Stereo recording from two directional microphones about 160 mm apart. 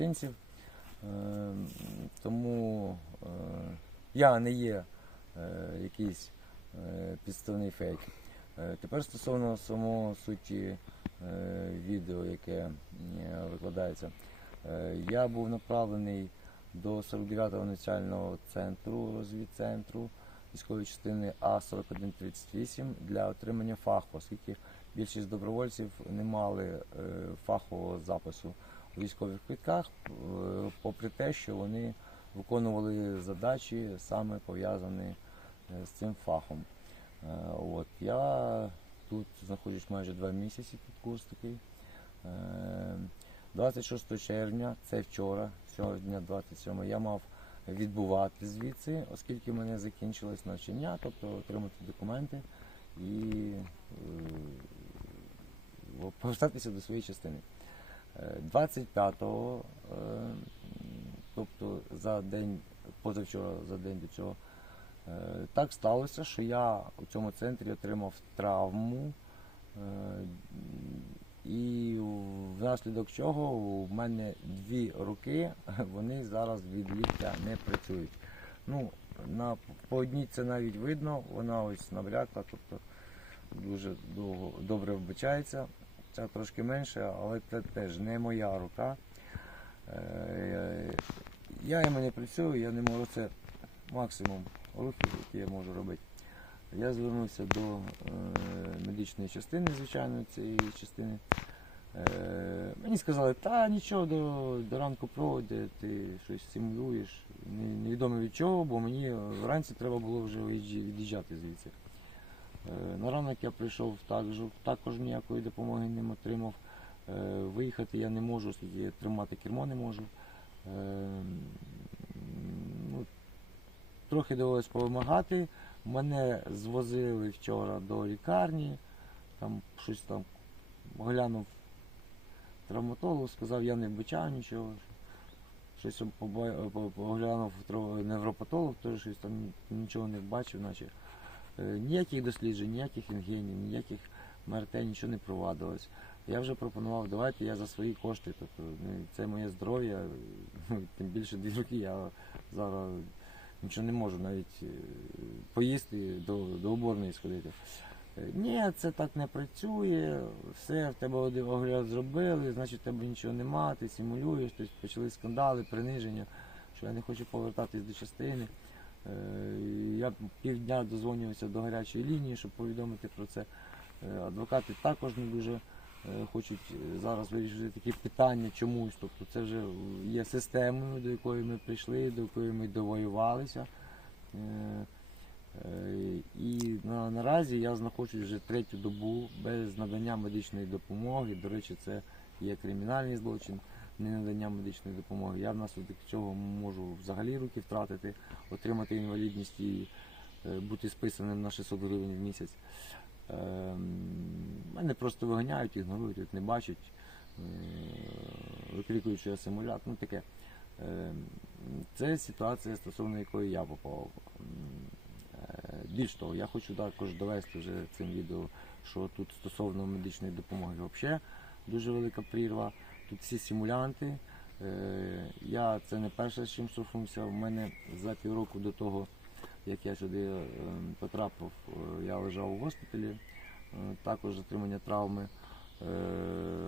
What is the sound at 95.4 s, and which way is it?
Speech, 20° right (ahead or behind).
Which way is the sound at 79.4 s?
15° right (ahead or behind).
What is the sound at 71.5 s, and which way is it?
Speech, 25° right (ahead or behind).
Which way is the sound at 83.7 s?
10° right (ahead or behind).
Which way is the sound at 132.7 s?
30° right (ahead or behind).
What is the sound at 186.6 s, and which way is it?
Speech, 30° right (ahead or behind).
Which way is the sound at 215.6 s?
30° right (ahead or behind).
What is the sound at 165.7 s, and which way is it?
Speech, 30° right (ahead or behind).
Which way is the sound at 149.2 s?
30° right (ahead or behind).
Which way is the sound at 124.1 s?
30° right (ahead or behind).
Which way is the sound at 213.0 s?
25° right (ahead or behind).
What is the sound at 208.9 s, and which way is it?
Speech, 30° right (ahead or behind).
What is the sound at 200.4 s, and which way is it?
Speech, 30° right (ahead or behind).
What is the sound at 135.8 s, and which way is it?
Speech, 30° right (ahead or behind).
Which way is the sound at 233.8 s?
25° right (ahead or behind).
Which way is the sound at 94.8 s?
20° right (ahead or behind).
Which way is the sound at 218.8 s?
30° right (ahead or behind).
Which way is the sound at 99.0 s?
30° right (ahead or behind).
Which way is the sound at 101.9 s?
25° right (ahead or behind).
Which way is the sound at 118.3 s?
30° right (ahead or behind).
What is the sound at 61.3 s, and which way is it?
Speech, 30° right (ahead or behind).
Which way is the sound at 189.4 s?
30° right (ahead or behind).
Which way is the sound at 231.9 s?
25° right (ahead or behind).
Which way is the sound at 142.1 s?
30° right (ahead or behind).